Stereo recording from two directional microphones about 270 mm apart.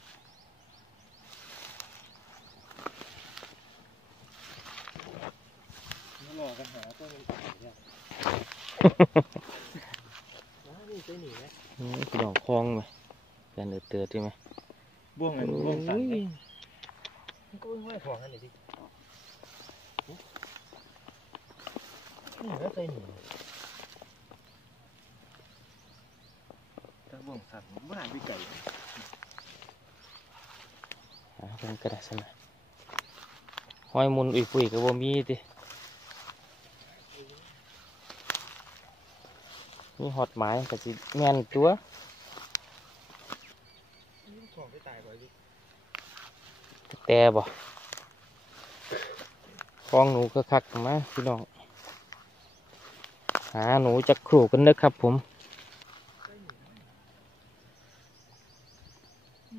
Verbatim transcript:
หลอกกันหาตัวนี้เนี่ยนี่ตัวนี้ไหมดอกคลองไหมกันเดือดเตือดใช่ไหมบ่วงอันบ่วงตันมันก็ไม่ของอันนี้ดินี่แล้วตัวนี้ถ้าบ่วงสัตว์มันหายไปไกลหาเป็นกระดาษนะห้อยมุนอุ๋ยปุ๋ยกับบ่มีดินี่หอดไม้กับสิแม่นตัวแต่บ่คลองหนูก็คักมาพี่น้องหาหนูจักครูกันนะครับผม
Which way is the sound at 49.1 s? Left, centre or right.
Centre.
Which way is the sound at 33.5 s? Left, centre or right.
Centre.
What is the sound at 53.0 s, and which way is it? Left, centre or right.
Speech, centre.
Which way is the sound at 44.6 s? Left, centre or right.
Right.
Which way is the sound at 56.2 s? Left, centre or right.
Centre.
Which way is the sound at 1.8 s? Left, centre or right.
Centre.